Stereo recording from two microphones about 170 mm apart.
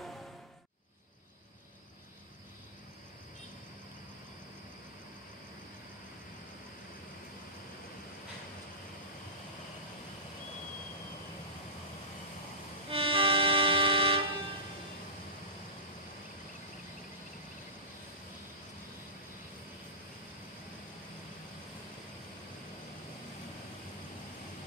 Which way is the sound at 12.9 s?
30° right (ahead or behind).